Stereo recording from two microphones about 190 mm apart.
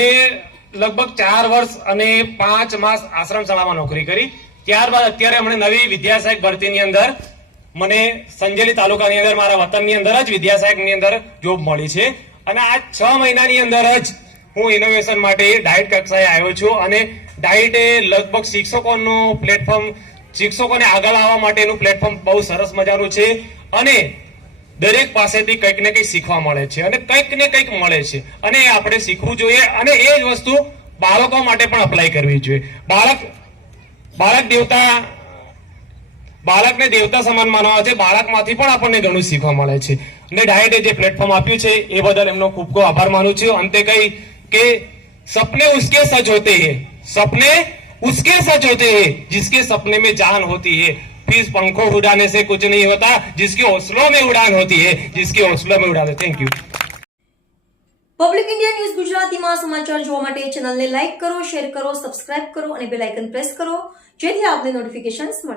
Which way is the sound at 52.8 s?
60° left (ahead or behind).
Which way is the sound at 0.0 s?
50° left (ahead or behind).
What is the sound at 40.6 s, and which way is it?
A man's voice, 45° left (ahead or behind).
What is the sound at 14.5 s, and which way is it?
A man's voice, 65° left (ahead or behind).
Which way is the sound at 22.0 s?
65° left (ahead or behind).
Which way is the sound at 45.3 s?
65° left (ahead or behind).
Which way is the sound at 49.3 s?
60° left (ahead or behind).